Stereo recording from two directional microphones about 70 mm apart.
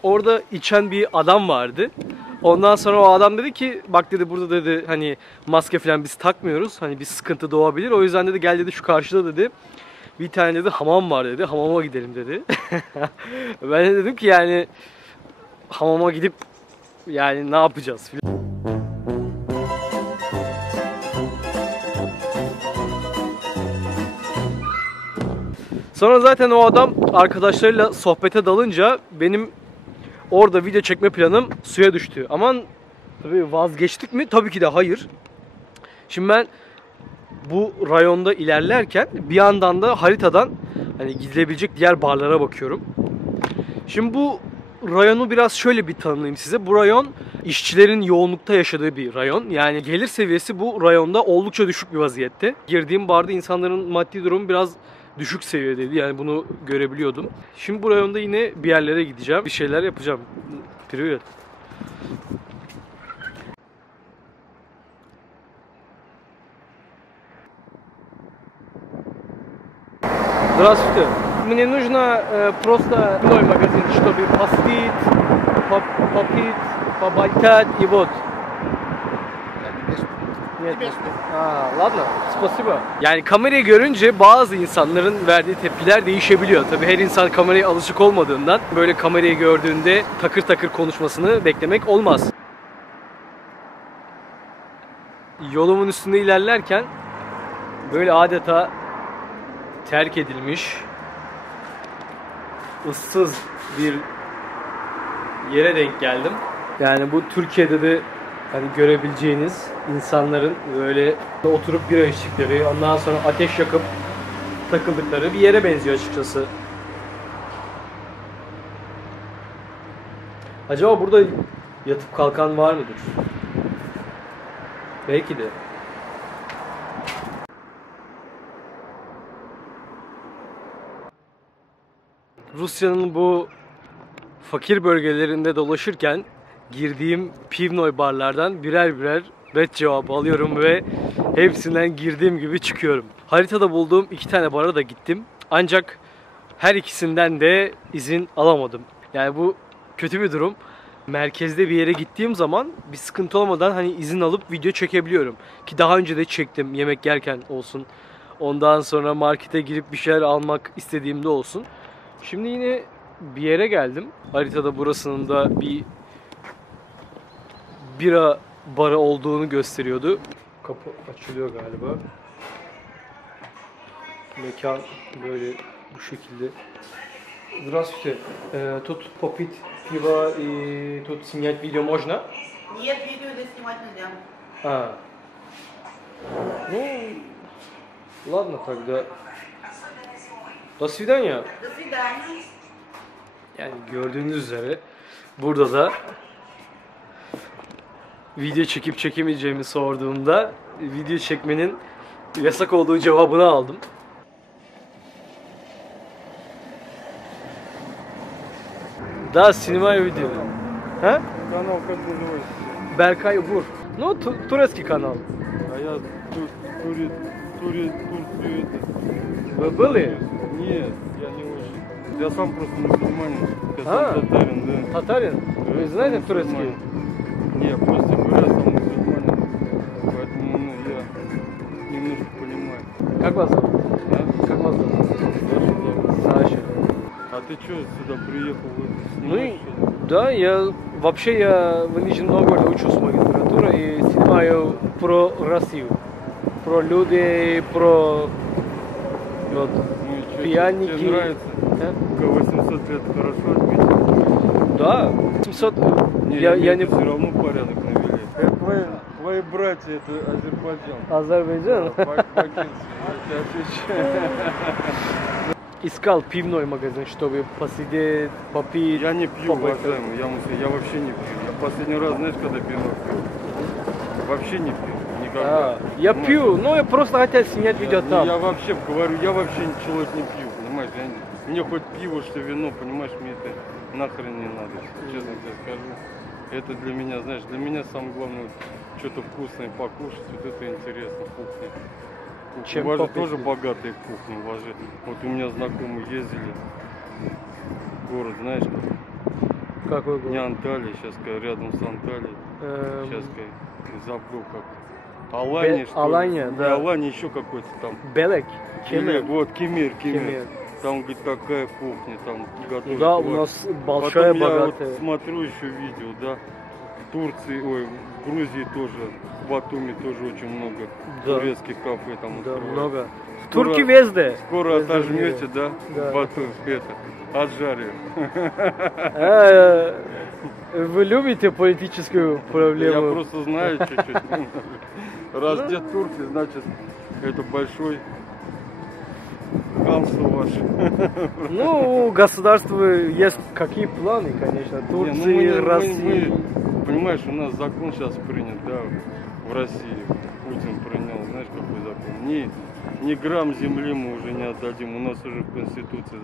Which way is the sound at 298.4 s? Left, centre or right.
Centre.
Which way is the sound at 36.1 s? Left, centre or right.
Centre.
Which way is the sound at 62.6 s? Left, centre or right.
Right.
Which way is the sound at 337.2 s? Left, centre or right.
Centre.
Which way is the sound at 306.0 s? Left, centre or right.
Right.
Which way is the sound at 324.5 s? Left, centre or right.
Centre.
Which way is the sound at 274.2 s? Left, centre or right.
Centre.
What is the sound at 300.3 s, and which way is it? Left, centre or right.
Speech, centre.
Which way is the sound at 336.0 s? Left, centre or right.
Left.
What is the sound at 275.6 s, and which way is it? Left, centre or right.
Speech, centre.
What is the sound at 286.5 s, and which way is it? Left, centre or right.
Speech, centre.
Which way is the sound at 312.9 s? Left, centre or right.
Right.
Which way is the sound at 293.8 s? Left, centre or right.
Left.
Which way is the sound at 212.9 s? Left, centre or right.
Centre.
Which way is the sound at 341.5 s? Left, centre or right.
Right.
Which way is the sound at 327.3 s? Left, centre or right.
Left.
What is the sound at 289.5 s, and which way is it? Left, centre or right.
Speech, left.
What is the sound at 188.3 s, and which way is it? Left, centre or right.
Speech, centre.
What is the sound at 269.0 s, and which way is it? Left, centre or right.
Speech, left.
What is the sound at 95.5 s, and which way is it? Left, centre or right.
Speech, centre.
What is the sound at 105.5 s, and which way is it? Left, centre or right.
Speech, centre.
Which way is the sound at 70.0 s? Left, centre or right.
Right.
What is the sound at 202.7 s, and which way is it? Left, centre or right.
Speech, centre.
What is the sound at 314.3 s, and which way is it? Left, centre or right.
A man's voice, centre.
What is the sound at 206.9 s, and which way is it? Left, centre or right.
Train, centre.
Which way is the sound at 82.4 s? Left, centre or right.
Centre.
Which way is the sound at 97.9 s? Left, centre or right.
Centre.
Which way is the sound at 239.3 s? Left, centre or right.
Centre.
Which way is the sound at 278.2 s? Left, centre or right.
Left.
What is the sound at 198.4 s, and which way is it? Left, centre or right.
Speech, centre.